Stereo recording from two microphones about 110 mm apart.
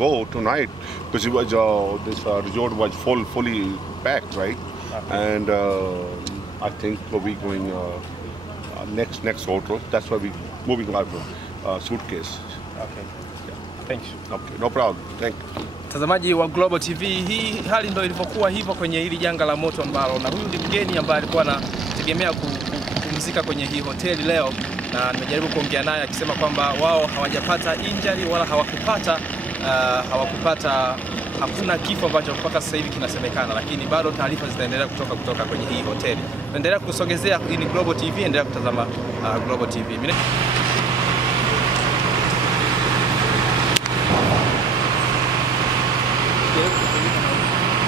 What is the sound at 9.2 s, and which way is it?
Speech, 10° right (ahead or behind).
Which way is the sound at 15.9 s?
20° left (ahead or behind).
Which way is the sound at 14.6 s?
10° right (ahead or behind).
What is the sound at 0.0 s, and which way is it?
A man's voice, 5° right (ahead or behind).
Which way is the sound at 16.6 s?
5° left (ahead or behind).